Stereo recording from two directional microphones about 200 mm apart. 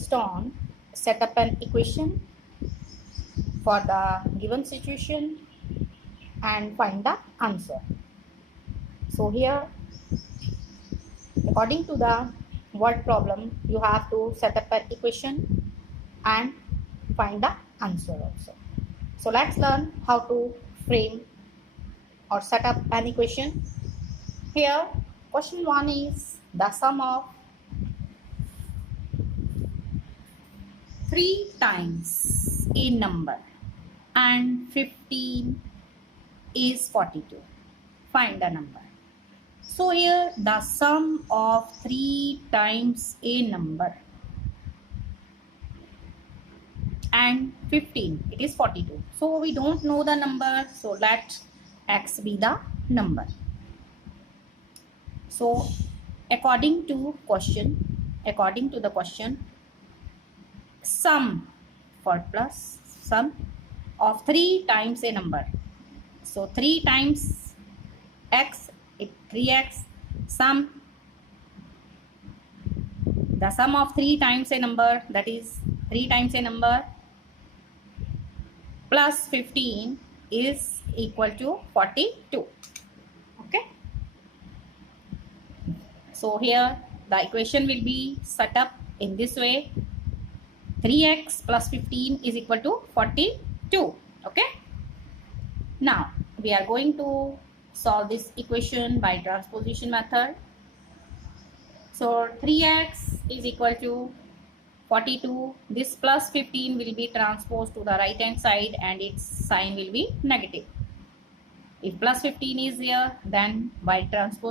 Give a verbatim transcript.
Next on, set up an equation for the given situation and find the answer. So here, according to the word problem, you have to set up an equation and find the answer also. So let's learn how to frame or set up an equation. Here, question one is the sum of three times a number and fifteen is forty-two. Find the number. So here the sum of three times a number and fifteen, it is forty-two. So we don't know the number, so let x be the number. So according to question, according to the question, sum for plus sum of three times a number. So three times x, it three x, sum, the sum of three times a number, that is three times a number plus fifteen is equal to forty-two. Okay. So here the equation will be set up in this way. three x plus fifteen is equal to forty-two. Okay. Now we are going to solve this equation by transposition method. So three x is equal to forty-two. This plus fifteen will be transposed to the right hand side and its sign will be negative. If plus fifteen is here, then by transposition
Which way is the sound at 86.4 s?
25° right (ahead or behind).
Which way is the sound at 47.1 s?
20° right (ahead or behind).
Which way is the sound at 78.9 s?
25° right (ahead or behind).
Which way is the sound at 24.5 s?
10° right (ahead or behind).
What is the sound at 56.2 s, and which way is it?
A woman's voice, 25° right (ahead or behind).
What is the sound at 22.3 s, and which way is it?
A woman's voice, 15° right (ahead or behind).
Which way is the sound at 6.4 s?
10° right (ahead or behind).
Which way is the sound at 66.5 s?
25° right (ahead or behind).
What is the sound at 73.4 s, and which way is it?
Speech, 25° right (ahead or behind).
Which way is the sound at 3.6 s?
10° right (ahead or behind).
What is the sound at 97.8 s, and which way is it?
A woman's voice, 25° right (ahead or behind).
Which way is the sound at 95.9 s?
20° right (ahead or behind).